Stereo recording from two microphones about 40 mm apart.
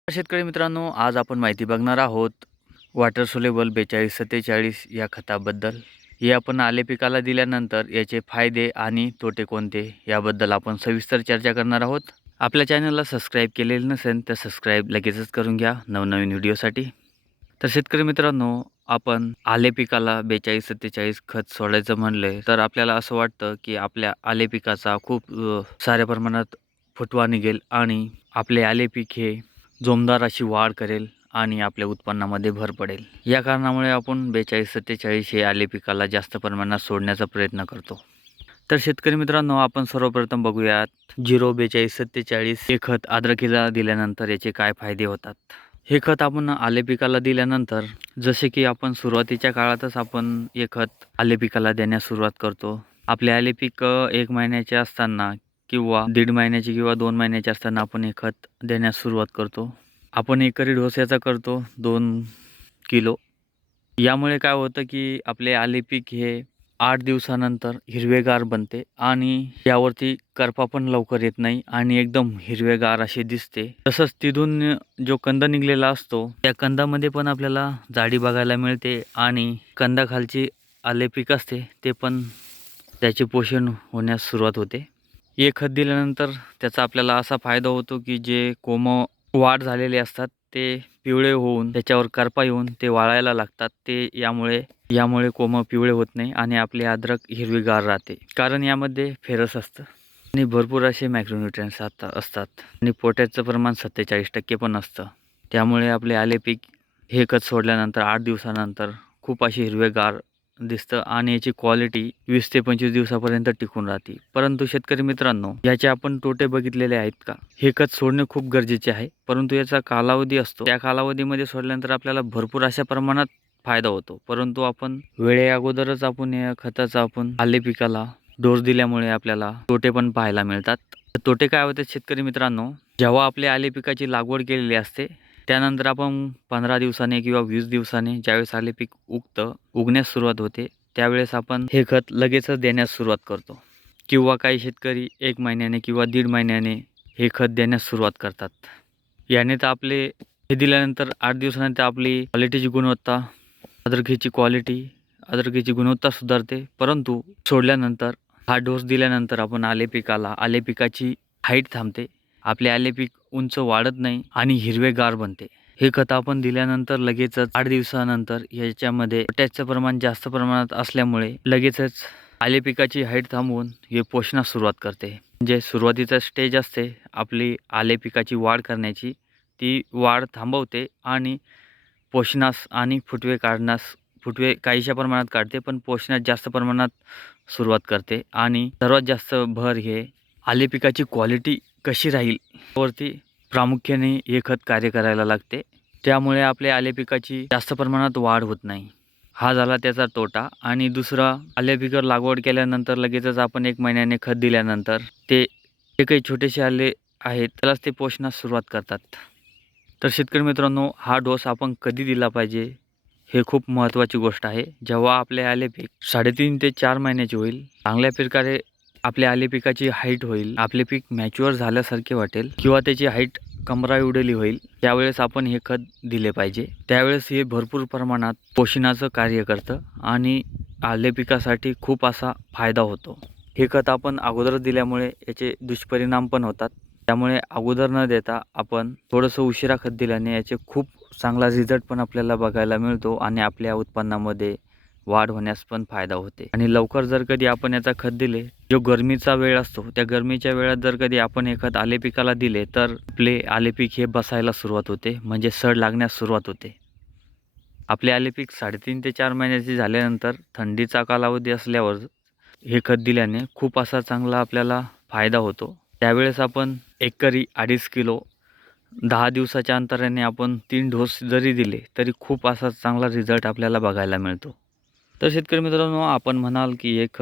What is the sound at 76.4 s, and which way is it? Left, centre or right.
Speech, right.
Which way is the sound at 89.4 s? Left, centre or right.
Centre.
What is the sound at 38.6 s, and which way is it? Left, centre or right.
Speech, right.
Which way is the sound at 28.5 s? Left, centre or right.
Right.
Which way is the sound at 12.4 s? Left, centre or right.
Centre.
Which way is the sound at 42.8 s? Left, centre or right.
Right.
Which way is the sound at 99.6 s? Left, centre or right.
Right.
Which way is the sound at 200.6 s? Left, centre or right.
Centre.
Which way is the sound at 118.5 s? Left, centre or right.
Right.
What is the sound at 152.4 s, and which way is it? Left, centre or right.
Speech, right.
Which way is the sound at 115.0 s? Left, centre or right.
Right.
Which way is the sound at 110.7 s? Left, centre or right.
Centre.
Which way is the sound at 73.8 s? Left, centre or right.
Right.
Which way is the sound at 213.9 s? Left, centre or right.
Right.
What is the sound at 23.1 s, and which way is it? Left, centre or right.
Speech, centre.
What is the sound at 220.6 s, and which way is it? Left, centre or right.
Speech, right.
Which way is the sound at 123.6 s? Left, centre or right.
Right.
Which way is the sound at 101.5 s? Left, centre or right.
Right.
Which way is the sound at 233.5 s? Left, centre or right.
Right.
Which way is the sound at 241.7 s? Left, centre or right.
Right.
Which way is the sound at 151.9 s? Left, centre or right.
Centre.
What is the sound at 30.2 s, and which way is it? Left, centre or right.
Speech, centre.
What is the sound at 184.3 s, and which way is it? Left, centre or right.
Speech, right.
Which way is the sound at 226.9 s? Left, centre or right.
Right.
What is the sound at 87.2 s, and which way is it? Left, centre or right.
Speech, centre.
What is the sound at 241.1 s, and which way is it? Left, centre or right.
Speech, right.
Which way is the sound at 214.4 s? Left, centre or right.
Right.